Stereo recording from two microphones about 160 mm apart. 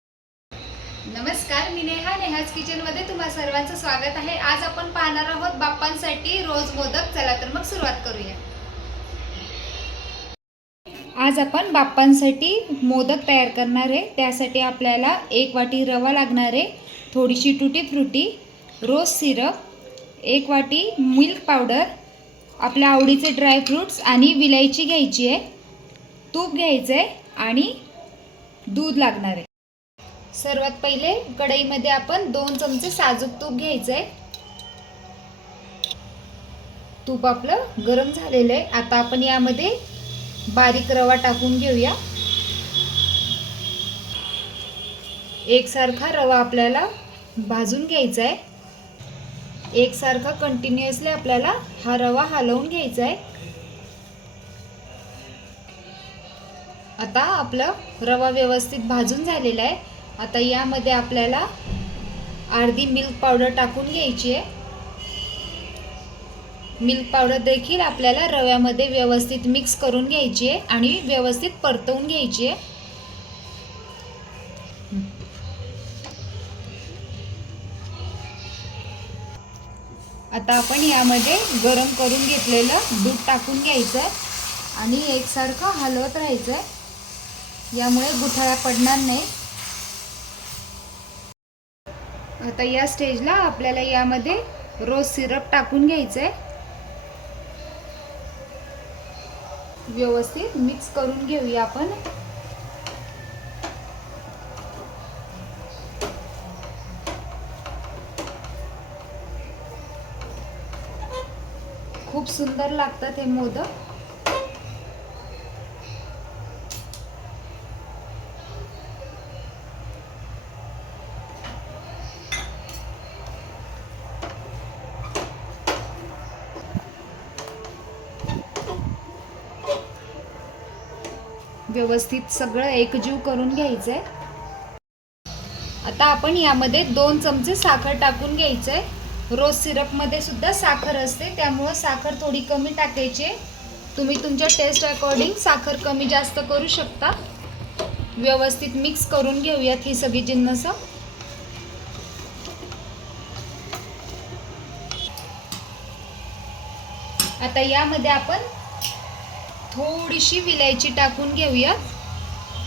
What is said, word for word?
नमस्कार, मी नेहा. नेहाज किचन मध्ये तुम्हा सर्वांचं स्वागत आहे. आज आपण पाहणार आहोत बाप्पांसाठी रोज मोदक. चला तर मग सुरुवात करूया. आज आपण बाप्पांसाठी मोदक तयार करणार आहे. त्यासाठी आपल्याला एक वाटी रवा लागणार आहे, थोडीशी टुटी फ्रुटी, रोज सिरप, एक वाटी मिल्क पावडर, आपल्या आवडीचे ड्राय फ्रूट्स आणि विलायची घ्यायची आहे, तूप घ्यायचं आहे आणि दूध लागणार आहे. सर्वात पहिले कढईमध्ये आपण दोन चमचे साजूक तूप घ्यायचं आहे. तूप आपलं गरम झालेलं आहे. आता आपण यामध्ये बारीक रवा टाकून घेऊया. एकसारखा रवा आपल्याला भाजून घ्यायचा आहे. एकसारखा कंटिन्युअसली आपल्याला हा रवा हलवून घ्यायचा आहे. आता आपला रवा व्यवस्थित भाजून झालेला आहे. आता यामध्ये आपल्याला अर्धी मिल्क पावडर टाकून घ्यायची आहे. मिल्क पावडर देखील आपल्याला रव्यामध्ये व्यवस्थित मिक्स करून घ्यायची आहे आणि व्यवस्थित परतवून घ्यायची आहे. आता आपण यामध्ये गरम करून घेतलेलं दूध टाकून घ्यायचं आहे आणि एकसारखं हलवत राहायचं आहे. यामुळे गुठळ्या पडणार नाही. आता या स्टेजला आपल्याला यामध्ये रोज सिरप टाकून घ्यायचं आहे. व्यवस्थित मिक्स करून घेऊया आपण. खूप सुंदर लागतात हे मोदक. व्यवस्थित सगळं एकजीव करून घ्यायचंय. आता आपण यामध्ये दोन चमचे साखर टाकून घ्यायचंय. रोज सिरप मध्ये सुद्धा साखर असते, त्यामुळे साखर थोडी कमी टाकायची. तुम्ही तुमच्या टेस्ट अकॉर्डिंग साखर कमी जास्त करू शकता. व्यवस्थित मिक्स करून घेऊयात ही सगळी जिन्नस. आता यामध्ये आपण थोडीशी विलायची टाकून घेऊया.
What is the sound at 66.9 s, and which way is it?
A woman's voice, 35° right (ahead or behind).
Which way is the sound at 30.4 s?
35° right (ahead or behind).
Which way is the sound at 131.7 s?
55° right (ahead or behind).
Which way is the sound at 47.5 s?
40° right (ahead or behind).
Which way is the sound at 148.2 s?
35° right (ahead or behind).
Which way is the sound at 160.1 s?
30° right (ahead or behind).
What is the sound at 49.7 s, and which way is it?
A woman's voice, 35° right (ahead or behind).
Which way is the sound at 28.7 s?
35° right (ahead or behind).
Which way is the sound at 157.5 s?
45° right (ahead or behind).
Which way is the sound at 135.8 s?
35° right (ahead or behind).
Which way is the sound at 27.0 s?
10° left (ahead or behind).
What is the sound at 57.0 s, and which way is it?
A woman's voice, 35° right (ahead or behind).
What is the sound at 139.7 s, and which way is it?
A woman's voice, 40° right (ahead or behind).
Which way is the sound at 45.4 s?
40° right (ahead or behind).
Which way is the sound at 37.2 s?
35° right (ahead or behind).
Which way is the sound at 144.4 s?
25° right (ahead or behind).